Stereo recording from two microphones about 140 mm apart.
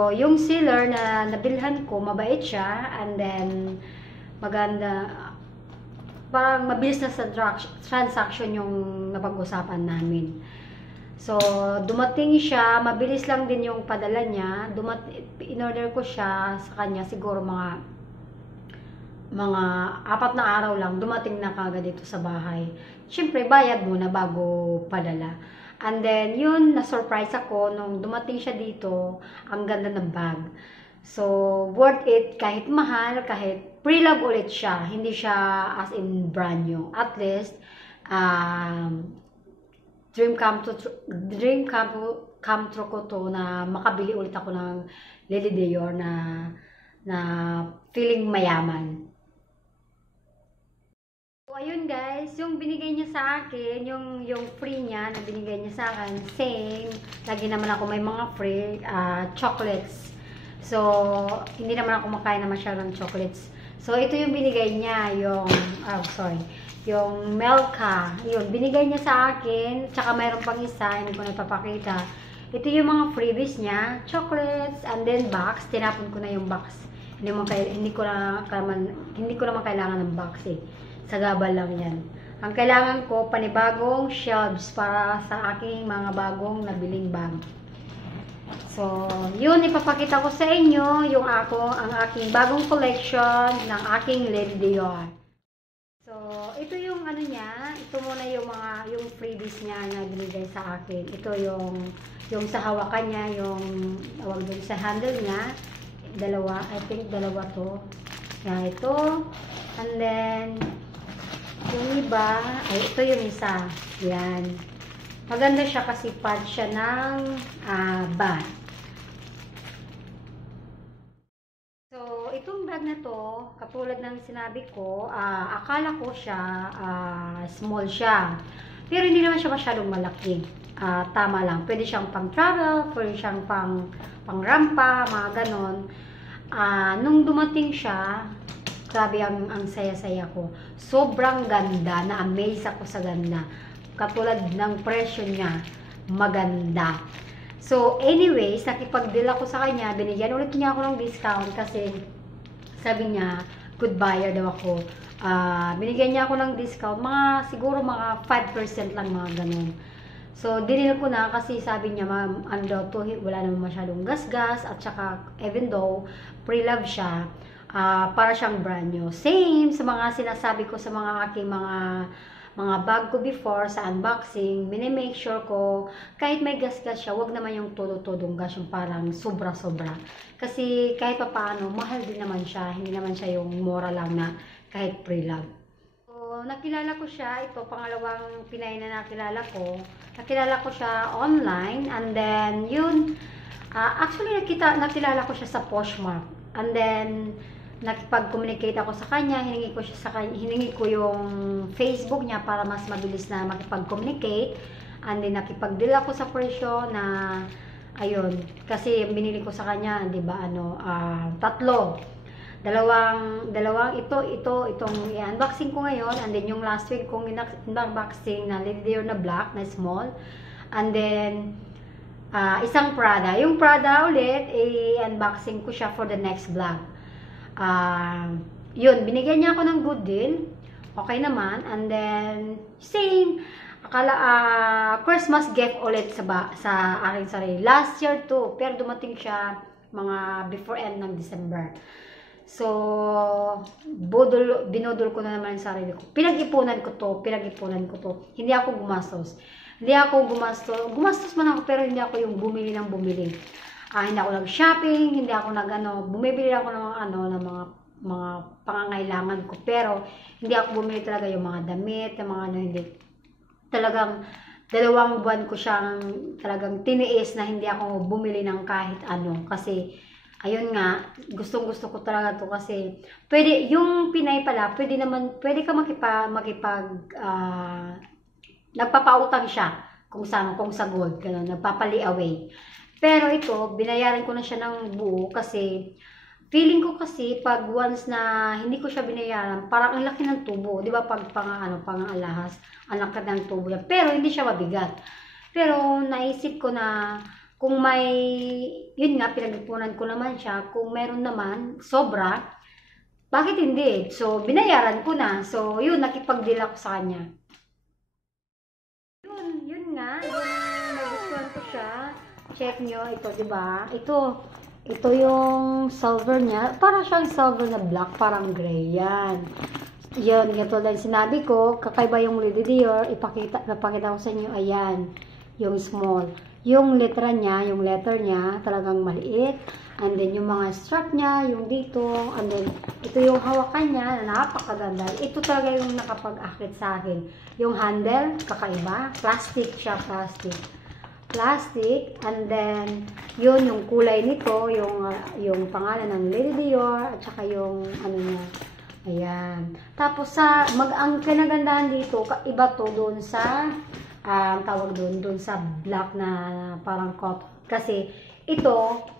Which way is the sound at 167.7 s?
Centre (ahead or behind).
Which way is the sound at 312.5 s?
15° right (ahead or behind).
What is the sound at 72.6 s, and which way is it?
A woman's voice, 5° left (ahead or behind).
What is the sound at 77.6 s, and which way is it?
A woman's voice, centre (ahead or behind).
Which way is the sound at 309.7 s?
15° right (ahead or behind).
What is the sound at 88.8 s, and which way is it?
A woman's voice, 10° left (ahead or behind).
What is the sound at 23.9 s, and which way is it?
A woman's voice, centre (ahead or behind).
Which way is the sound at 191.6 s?
5° left (ahead or behind).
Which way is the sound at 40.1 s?
Centre (ahead or behind).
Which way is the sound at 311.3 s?
Centre (ahead or behind).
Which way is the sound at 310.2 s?
Centre (ahead or behind).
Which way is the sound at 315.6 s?
30° right (ahead or behind).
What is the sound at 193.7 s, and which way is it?
A woman's voice, centre (ahead or behind).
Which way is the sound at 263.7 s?
Centre (ahead or behind).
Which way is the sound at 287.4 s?
Centre (ahead or behind).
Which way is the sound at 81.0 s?
Centre (ahead or behind).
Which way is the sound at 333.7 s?
20° right (ahead or behind).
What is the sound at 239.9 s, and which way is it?
A woman's voice, centre (ahead or behind).